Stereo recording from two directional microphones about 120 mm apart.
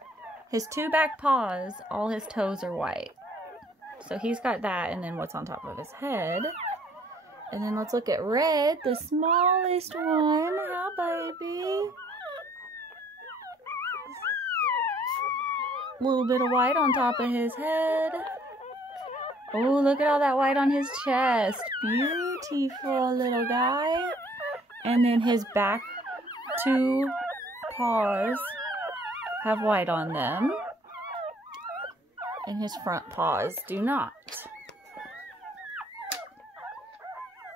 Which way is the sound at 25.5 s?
20° right (ahead or behind).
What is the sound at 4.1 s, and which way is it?
Speech, 10° right (ahead or behind).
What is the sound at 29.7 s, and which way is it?
Speech, 15° right (ahead or behind).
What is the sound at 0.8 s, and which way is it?
Speech, 15° right (ahead or behind).